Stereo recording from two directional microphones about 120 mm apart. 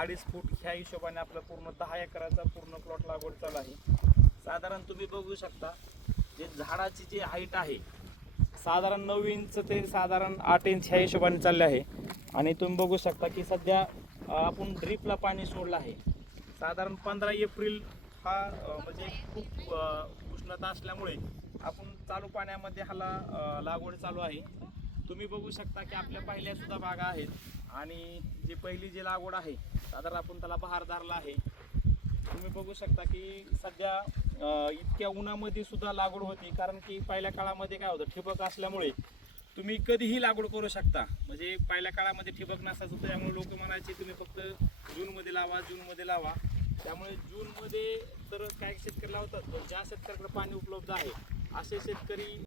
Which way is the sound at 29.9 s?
40° left (ahead or behind).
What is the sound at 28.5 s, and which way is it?
Speech, 20° left (ahead or behind).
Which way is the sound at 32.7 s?
55° left (ahead or behind).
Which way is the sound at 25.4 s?
90° right.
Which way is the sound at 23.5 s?
45° right (ahead or behind).